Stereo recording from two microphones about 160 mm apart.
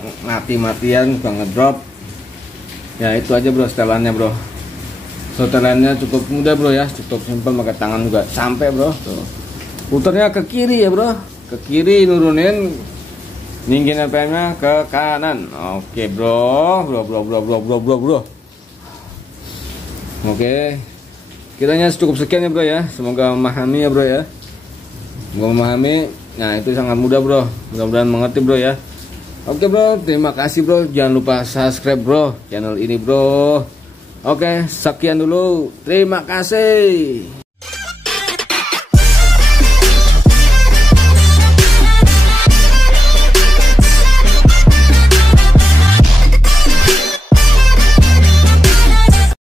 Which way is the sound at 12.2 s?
5° right (ahead or behind).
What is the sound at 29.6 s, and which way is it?
A man's voice, 30° left (ahead or behind).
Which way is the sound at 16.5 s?
10° left (ahead or behind).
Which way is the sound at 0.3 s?
15° left (ahead or behind).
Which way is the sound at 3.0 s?
10° left (ahead or behind).